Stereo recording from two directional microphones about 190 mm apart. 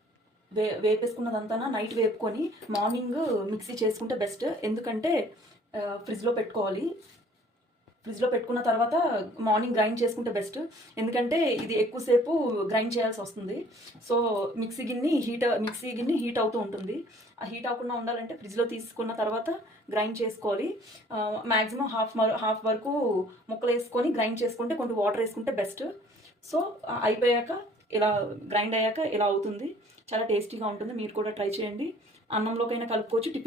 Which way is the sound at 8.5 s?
15° right (ahead or behind).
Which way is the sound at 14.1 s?
15° right (ahead or behind).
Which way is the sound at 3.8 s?
15° right (ahead or behind).